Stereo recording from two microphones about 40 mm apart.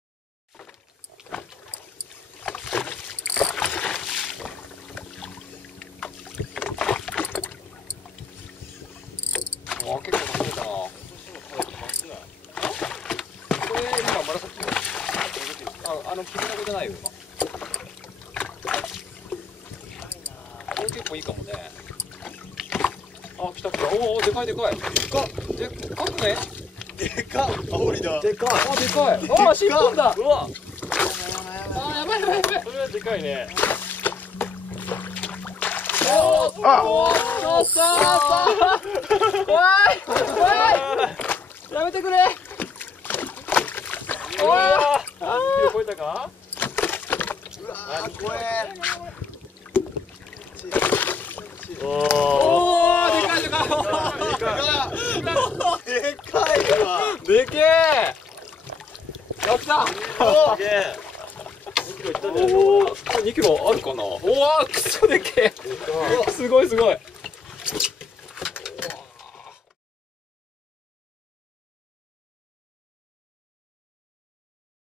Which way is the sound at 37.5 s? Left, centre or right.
Left.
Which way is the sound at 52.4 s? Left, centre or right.
Left.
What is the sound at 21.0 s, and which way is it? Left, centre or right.
Speech, left.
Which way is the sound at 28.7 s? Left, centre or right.
Left.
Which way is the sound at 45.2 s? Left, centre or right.
Left.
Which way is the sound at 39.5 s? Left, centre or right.
Left.